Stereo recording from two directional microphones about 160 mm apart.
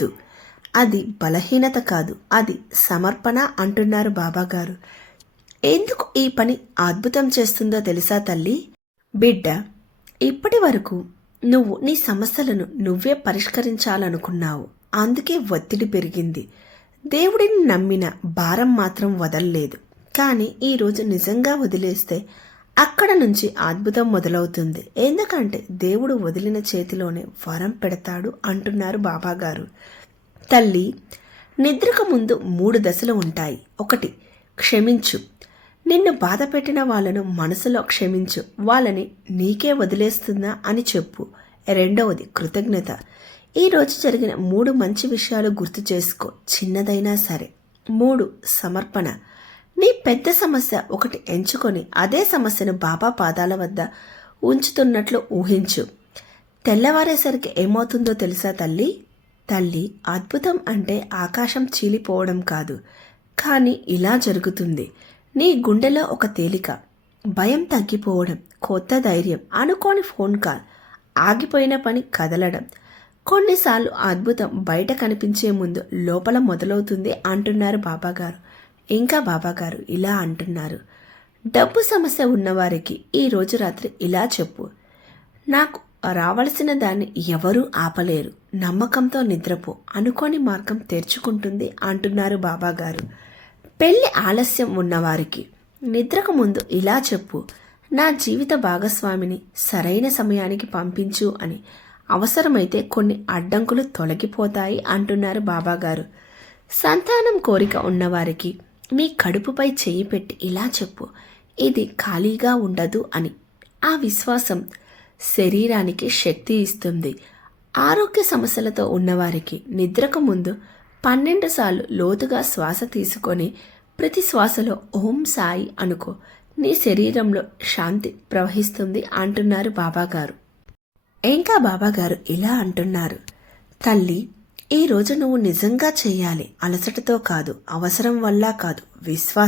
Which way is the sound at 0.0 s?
25° left (ahead or behind).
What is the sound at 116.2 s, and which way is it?
A woman's voice, 15° left (ahead or behind).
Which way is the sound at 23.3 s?
20° left (ahead or behind).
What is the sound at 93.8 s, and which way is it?
A woman's voice, 15° left (ahead or behind).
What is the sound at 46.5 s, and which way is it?
Speech, 20° left (ahead or behind).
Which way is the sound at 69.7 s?
20° left (ahead or behind).